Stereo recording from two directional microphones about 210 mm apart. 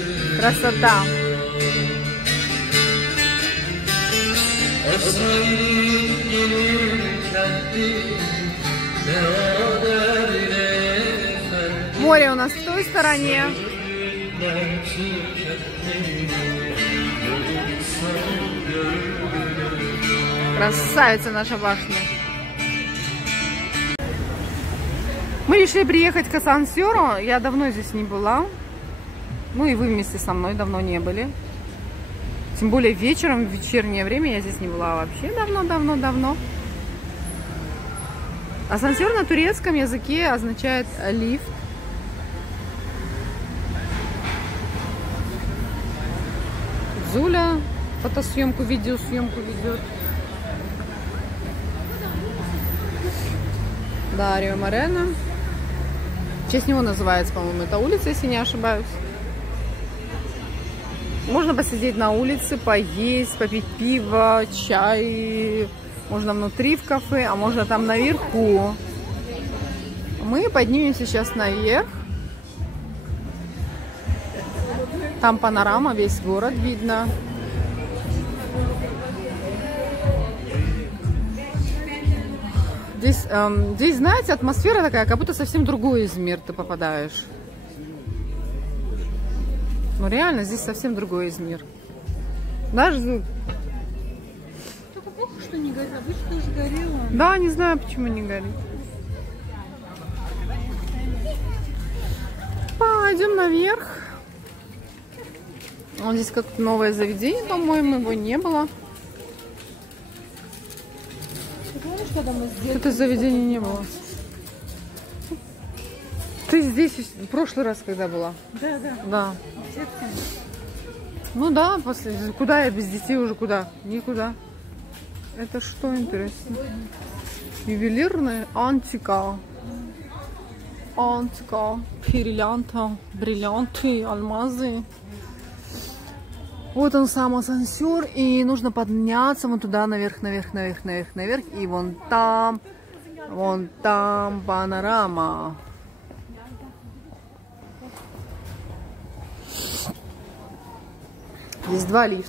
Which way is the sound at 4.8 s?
35° left (ahead or behind).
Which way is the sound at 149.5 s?
20° right (ahead or behind).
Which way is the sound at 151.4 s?
15° right (ahead or behind).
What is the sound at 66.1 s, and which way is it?
A woman's voice, 10° right (ahead or behind).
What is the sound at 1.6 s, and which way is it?
Music, 35° left (ahead or behind).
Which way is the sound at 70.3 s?
15° right (ahead or behind).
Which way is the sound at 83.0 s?
15° right (ahead or behind).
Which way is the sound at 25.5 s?
5° right (ahead or behind).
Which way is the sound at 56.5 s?
10° left (ahead or behind).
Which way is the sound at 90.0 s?
15° right (ahead or behind).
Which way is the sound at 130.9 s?
20° right (ahead or behind).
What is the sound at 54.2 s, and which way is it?
Speech, centre (ahead or behind).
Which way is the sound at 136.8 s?
15° right (ahead or behind).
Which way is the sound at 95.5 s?
55° left (ahead or behind).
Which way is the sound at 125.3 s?
10° right (ahead or behind).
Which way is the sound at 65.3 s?
10° right (ahead or behind).